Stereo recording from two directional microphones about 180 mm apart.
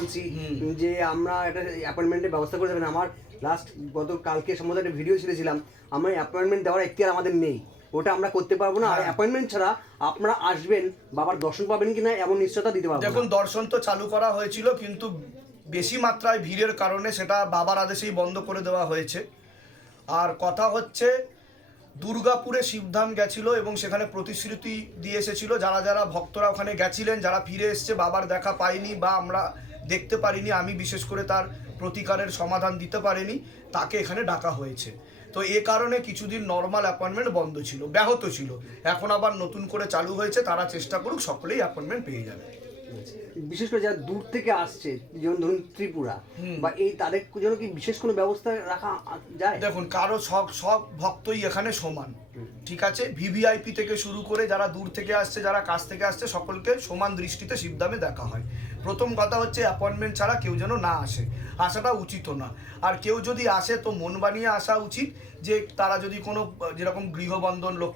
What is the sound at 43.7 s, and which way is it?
Speech, centre (ahead or behind).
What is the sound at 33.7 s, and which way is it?
A man's voice, 15° right (ahead or behind).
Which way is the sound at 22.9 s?
15° right (ahead or behind).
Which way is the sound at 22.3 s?
15° right (ahead or behind).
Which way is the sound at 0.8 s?
5° left (ahead or behind).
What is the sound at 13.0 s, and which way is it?
Speech, 10° right (ahead or behind).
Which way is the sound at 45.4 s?
Centre (ahead or behind).